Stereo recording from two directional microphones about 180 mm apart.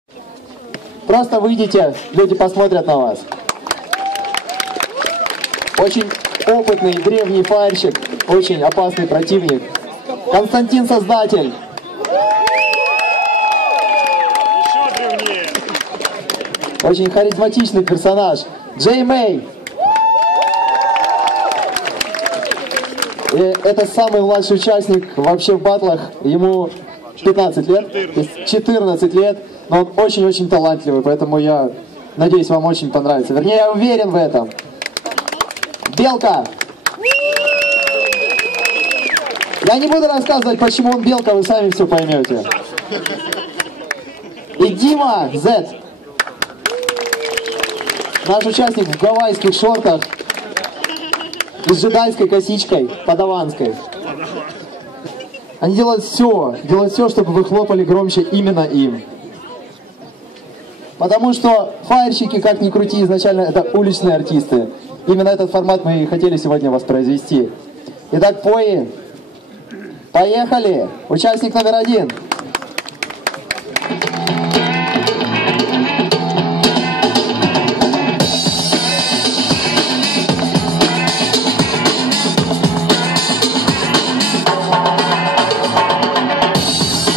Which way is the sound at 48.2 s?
25° left (ahead or behind).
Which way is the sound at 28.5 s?
20° left (ahead or behind).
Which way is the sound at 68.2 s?
20° left (ahead or behind).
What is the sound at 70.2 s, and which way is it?
A man's voice, 20° left (ahead or behind).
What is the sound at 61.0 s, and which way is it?
A man's voice, 20° left (ahead or behind).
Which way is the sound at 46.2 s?
45° right (ahead or behind).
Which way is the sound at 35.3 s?
50° right (ahead or behind).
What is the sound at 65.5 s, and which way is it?
A man's voice, 20° left (ahead or behind).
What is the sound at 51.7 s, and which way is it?
A man's voice, 20° left (ahead or behind).